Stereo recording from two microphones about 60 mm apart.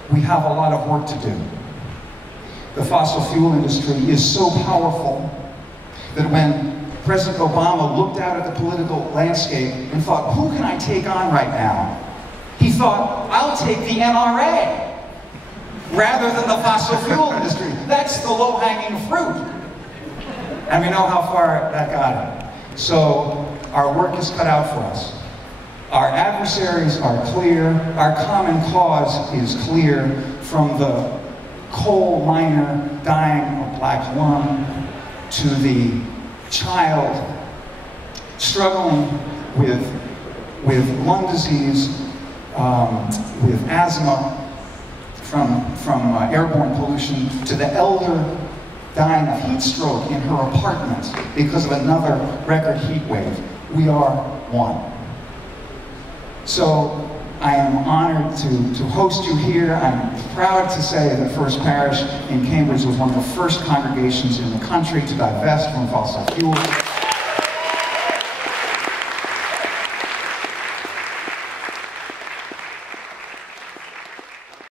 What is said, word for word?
We have a lot of work to do. The fossil fuel industry is so powerful that when President Obama looked out at the political landscape and thought, who can I take on right now? He thought, I'll take the N R A rather than the fossil fuel industry. That's the low-hanging fruit. And we know how far that got him. So our work is cut out for us. Our adversaries are clear. Our common cause is clear, from the coal miner dying of black lung to the child struggling with, with lung disease, um, with asthma from, from uh, airborne pollution, to the elder dying of heat stroke in her apartment because of another record heat wave. We are one. So I am honored to, to host you here. I'm proud to say that First Parish in Cambridge was one of the first congregations in the country to divest from fossil fuels.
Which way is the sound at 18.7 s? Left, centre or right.
Centre.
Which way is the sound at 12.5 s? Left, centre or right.
Centre.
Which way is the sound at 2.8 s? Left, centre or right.
Centre.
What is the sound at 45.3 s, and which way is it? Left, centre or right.
A man's voice, centre.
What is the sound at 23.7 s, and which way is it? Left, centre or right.
A man's voice, centre.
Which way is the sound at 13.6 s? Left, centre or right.
Centre.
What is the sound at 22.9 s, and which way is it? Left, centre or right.
A man's voice, left.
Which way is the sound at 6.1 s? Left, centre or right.
Centre.